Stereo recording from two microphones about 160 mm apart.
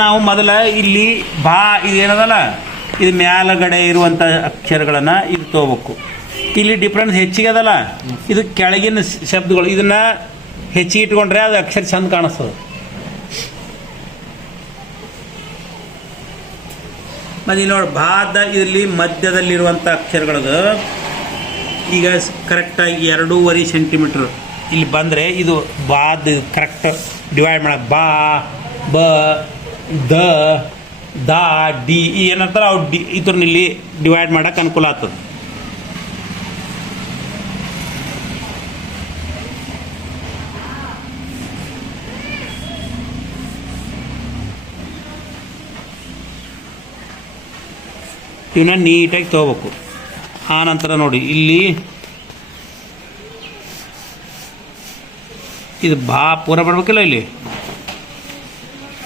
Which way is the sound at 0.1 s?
15° left (ahead or behind).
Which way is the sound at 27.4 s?
60° left (ahead or behind).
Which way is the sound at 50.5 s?
45° left (ahead or behind).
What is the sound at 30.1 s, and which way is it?
Mantra, 50° left (ahead or behind).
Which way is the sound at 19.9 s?
15° left (ahead or behind).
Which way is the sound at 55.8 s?
35° left (ahead or behind).